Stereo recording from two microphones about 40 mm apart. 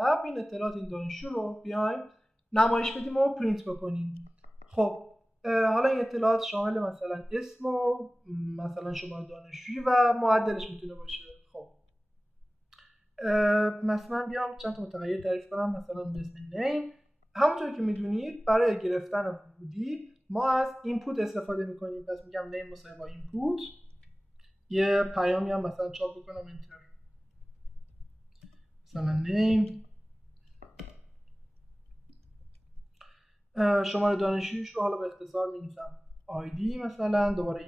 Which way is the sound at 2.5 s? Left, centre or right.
Left.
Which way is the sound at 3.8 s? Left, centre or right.
Right.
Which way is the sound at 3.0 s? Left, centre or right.
Centre.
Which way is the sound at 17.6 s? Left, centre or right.
Centre.